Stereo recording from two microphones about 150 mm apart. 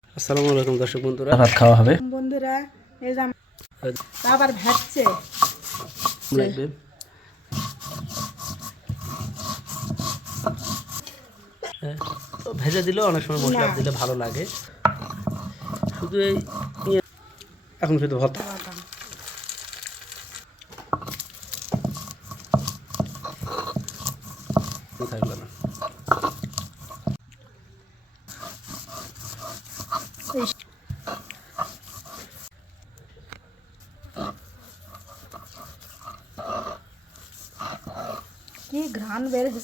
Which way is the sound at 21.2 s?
10° right (ahead or behind).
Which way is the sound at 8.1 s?
5° right (ahead or behind).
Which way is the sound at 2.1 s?
45° left (ahead or behind).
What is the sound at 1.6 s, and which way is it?
Speech, 10° left (ahead or behind).